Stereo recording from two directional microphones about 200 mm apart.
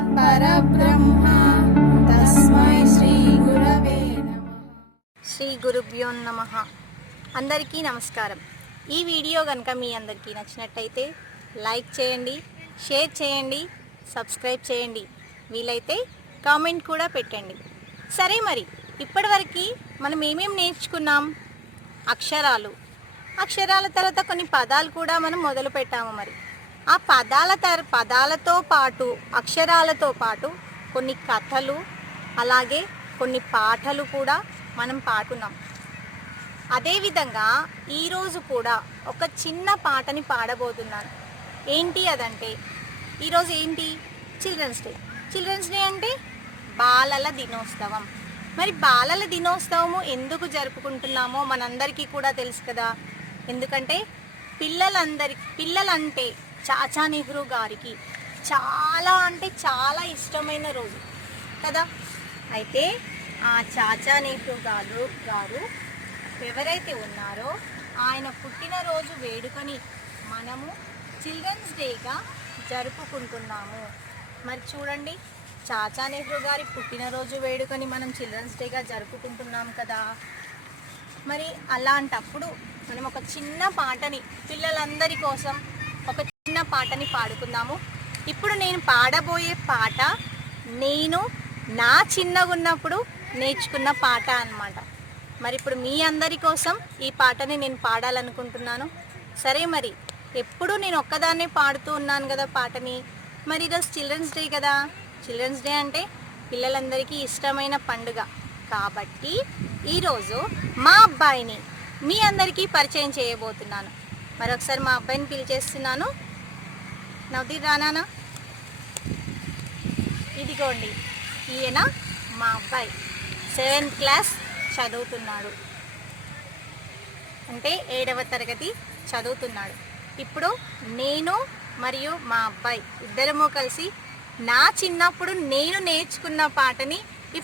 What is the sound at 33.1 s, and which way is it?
Speech, 5° left (ahead or behind).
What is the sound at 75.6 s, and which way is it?
Speech, 15° left (ahead or behind).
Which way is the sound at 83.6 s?
Centre (ahead or behind).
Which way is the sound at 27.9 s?
Centre (ahead or behind).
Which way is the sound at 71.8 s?
Centre (ahead or behind).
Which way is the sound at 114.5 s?
Centre (ahead or behind).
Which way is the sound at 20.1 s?
20° right (ahead or behind).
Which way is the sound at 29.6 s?
15° right (ahead or behind).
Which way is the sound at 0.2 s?
50° right (ahead or behind).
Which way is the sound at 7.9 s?
5° left (ahead or behind).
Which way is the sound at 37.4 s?
Centre (ahead or behind).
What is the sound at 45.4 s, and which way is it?
Speech, 20° right (ahead or behind).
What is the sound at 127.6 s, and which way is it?
Speech, centre (ahead or behind).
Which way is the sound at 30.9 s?
25° right (ahead or behind).